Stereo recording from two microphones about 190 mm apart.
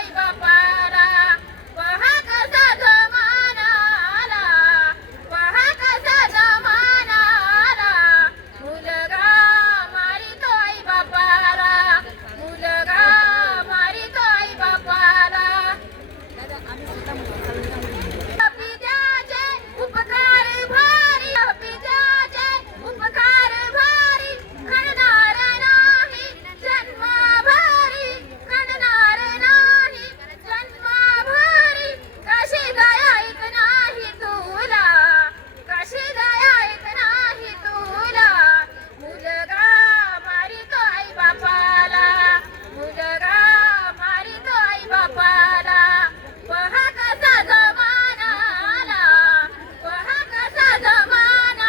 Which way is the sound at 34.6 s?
60° right (ahead or behind).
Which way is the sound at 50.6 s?
60° right (ahead or behind).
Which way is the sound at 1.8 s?
60° right (ahead or behind).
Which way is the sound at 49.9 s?
60° right (ahead or behind).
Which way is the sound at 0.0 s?
60° right (ahead or behind).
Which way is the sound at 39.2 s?
65° right (ahead or behind).